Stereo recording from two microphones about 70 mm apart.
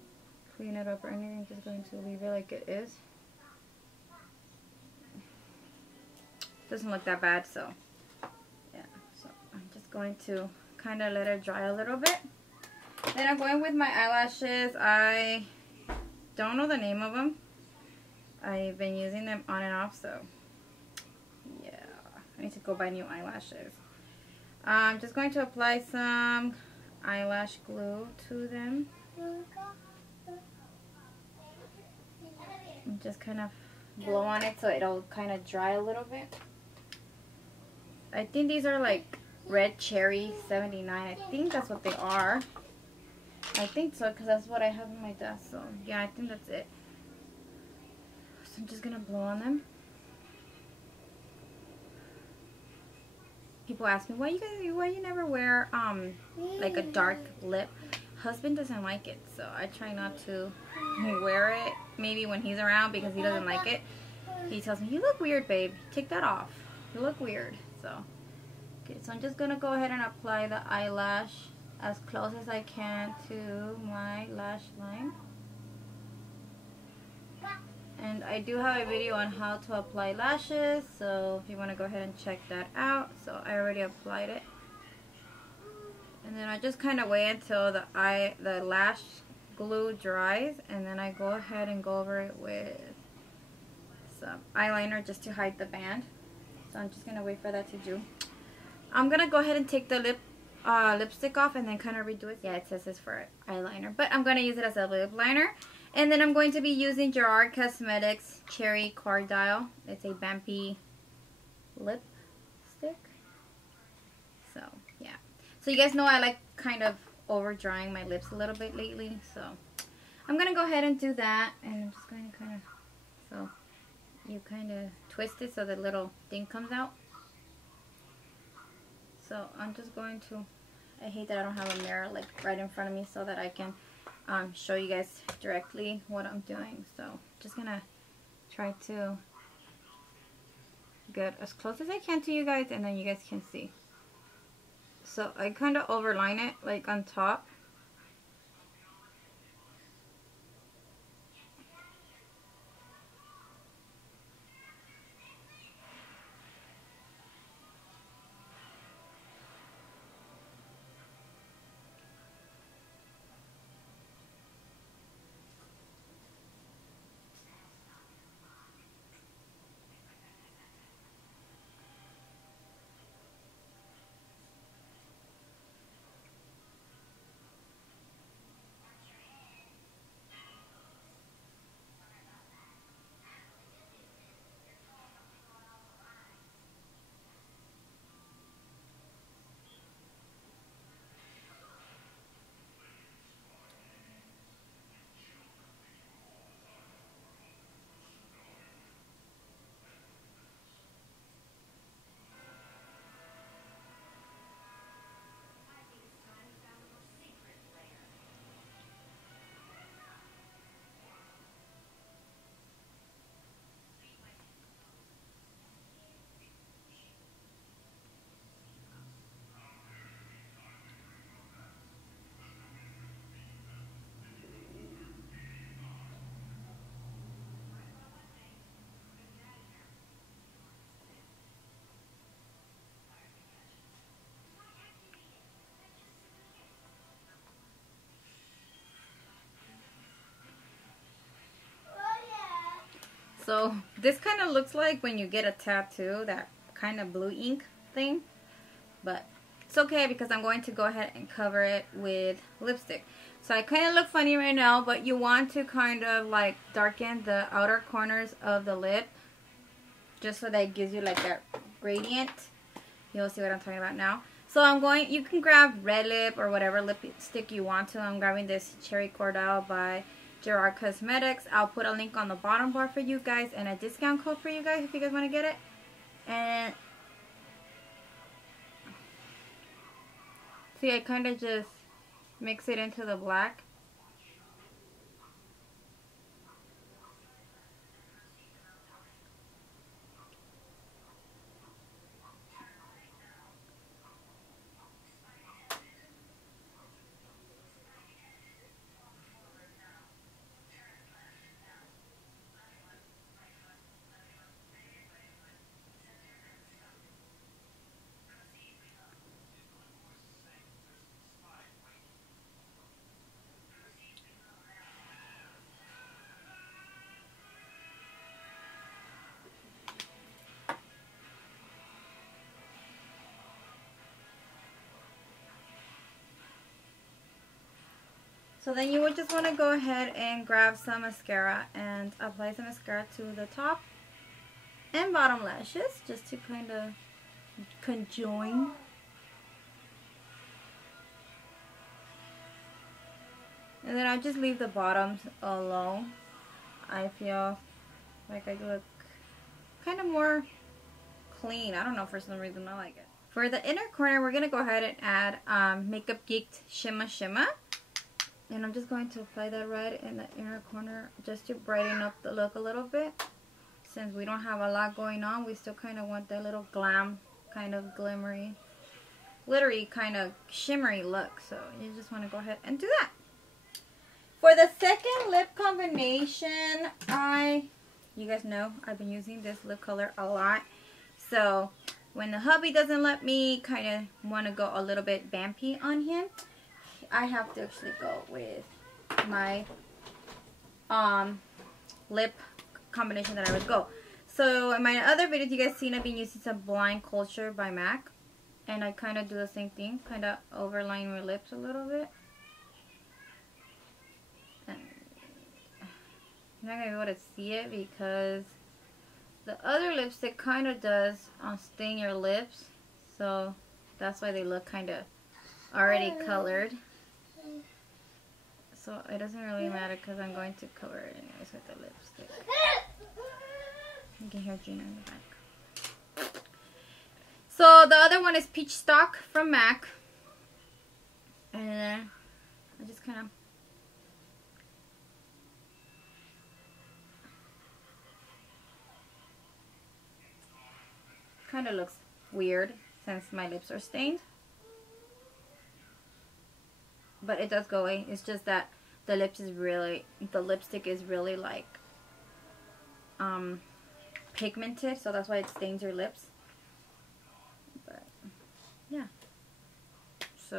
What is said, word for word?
clean it up or anything, just going to leave it like it is. Doesn't look that bad, so yeah. So I'm just going to kind of let it dry a little bit. Then I'm going with my eyelashes. I don't know the name of them. I've been using them on and off, so yeah. I need to go buy new eyelashes. I'm just going to apply some eyelash glue to them. And just kind of blow on it so it'll kind of dry a little bit. I think these are like Red Cherry seventy-nine. I think that's what they are. I think so, because that's what I have on my desk. So yeah, I think that's it. So I'm just gonna blow on them. People ask me, why you guys, why you never wear um like a dark lip? Husband doesn't like it, so I try not to wear it. Maybe when he's around, because he doesn't like it. He tells me, you look weird, babe. Take that off. You look weird. So okay, so I'm just gonna go ahead and apply the eyelash as close as I can to my lash line. And I do have a video on how to apply lashes, so if you want to go ahead and check that out. So I already applied it. And then I just kind of wait until the eye, the lash glue dries, and then I go ahead and go over it with some eyeliner just to hide the band. So I'm just going to wait for that to do. I'm going to go ahead and take the lip uh, lipstick off and then kind of redo it. Yeah, it says it's for eyeliner, but I'm going to use it as a lip liner. And then I'm going to be using Gerard Cosmetics Cherry Cardile. It's a Vampy lipstick. So, yeah. So you guys know I like kind of over drying my lips a little bit lately. So, I'm going to go ahead and do that. And I'm just going to kind of, so you kind of twist it so the little thing comes out. So, I'm just going to, I hate that I don't have a mirror like right in front of me so that I can Um, show you guys directly what I'm doing. So just gonna try to get as close as I can to you guys, and then you guys can see. So I kind of overline it like on top. So this kind of looks like when you get a tattoo, that kind of blue ink thing. But it's okay because I'm going to go ahead and cover it with lipstick. So I kind of look funny right now, but you want to kind of like darken the outer corners of the lip just so that it gives you like that gradient. You'll see what I'm talking about now. So I'm going, you can grab red lip or whatever lipstick you want to. I'm grabbing this Cherry Cordell by Gerard Cosmetics. I'll put a link on the bottom bar for you guys and a discount code for you guys if you guys want to get it. And see, I kind of just mix it into the black. So then you would just want to go ahead and grab some mascara and apply some mascara to the top and bottom lashes just to kind of conjoin. And then I just leave the bottoms alone. I feel like I look kind of more clean. I don't know, for some reason I like it. For the inner corner, we're going to go ahead and add um, Makeup Geeked Shimma Shimma. And I'm just going to apply that red in the inner corner just to brighten up the look a little bit. Since we don't have a lot going on, we still kind of want that little glam, kind of glimmery, glittery, kind of shimmery look. So you just want to go ahead and do that. For the second lip combination, I, you guys know, I've been using this lip color a lot. So when the hubby doesn't let me kind of want to go a little bit vampy on him, I have to actually go with my um, lip combination that I would go. So in my other videos you guys seen, I've been using some Blind Culture by MAC. And I kind of do the same thing, kind of overline my lips a little bit. And I'm not going to be able to see it because the other lipstick kind of does uh, stain your lips. So that's why they look kind of already colored. So it doesn't really matter because I'm going to cover it anyways with the lipstick. You can hear Gina in the back. So the other one is Peach Stock from MAC. And then I just kind of kind of looks weird since my lips are stained. But it does go away. It's just that the lips is really, the lipstick is really like um, pigmented, so that's why it stains your lips. But yeah.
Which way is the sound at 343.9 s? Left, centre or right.
Centre.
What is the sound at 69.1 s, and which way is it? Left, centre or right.
A woman's voice, centre.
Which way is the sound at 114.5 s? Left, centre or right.
Centre.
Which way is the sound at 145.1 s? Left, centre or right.
Centre.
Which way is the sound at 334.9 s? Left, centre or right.
Centre.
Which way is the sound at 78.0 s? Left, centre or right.
Centre.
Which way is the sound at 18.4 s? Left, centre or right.
Centre.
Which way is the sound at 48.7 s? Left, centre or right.
Centre.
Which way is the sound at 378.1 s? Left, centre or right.
Centre.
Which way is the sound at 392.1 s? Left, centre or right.
Centre.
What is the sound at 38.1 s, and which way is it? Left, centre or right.
A woman's voice, centre.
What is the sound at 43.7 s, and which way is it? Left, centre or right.
A woman's voice, centre.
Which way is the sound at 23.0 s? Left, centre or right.
Centre.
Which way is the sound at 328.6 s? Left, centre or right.
Centre.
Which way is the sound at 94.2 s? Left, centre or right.
Centre.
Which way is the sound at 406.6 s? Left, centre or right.
Centre.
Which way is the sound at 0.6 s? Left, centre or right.
Centre.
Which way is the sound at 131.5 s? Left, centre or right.
Centre.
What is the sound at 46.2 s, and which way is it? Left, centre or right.
Speech, centre.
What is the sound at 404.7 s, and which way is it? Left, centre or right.
Cat, centre.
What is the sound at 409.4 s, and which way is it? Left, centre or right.
A woman's voice, centre.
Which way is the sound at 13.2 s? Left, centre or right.
Centre.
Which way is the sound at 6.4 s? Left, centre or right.
Centre.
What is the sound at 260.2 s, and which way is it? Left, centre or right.
A woman's voice, centre.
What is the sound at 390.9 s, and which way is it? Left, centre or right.
Speech, centre.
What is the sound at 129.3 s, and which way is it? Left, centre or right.
A woman's voice, centre.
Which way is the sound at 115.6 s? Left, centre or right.
Centre.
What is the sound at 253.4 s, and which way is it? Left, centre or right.
Speech, centre.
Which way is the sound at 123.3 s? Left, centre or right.
Centre.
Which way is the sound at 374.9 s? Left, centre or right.
Centre.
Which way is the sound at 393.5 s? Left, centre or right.
Centre.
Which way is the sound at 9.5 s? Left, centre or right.
Centre.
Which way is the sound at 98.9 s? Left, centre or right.
Centre.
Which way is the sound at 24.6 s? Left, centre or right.
Centre.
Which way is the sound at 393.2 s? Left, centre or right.
Centre.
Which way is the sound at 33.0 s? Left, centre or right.
Centre.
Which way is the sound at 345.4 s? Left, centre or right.
Centre.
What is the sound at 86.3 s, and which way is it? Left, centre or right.
A woman's voice, centre.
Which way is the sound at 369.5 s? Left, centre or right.
Centre.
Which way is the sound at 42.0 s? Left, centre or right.
Centre.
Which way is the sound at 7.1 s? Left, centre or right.
Centre.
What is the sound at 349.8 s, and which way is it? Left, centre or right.
Speech, centre.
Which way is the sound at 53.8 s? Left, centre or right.
Centre.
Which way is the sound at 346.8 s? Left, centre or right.
Centre.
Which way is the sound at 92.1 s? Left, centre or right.
Centre.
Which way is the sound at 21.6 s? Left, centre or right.
Centre.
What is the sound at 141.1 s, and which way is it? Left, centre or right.
Speech, centre.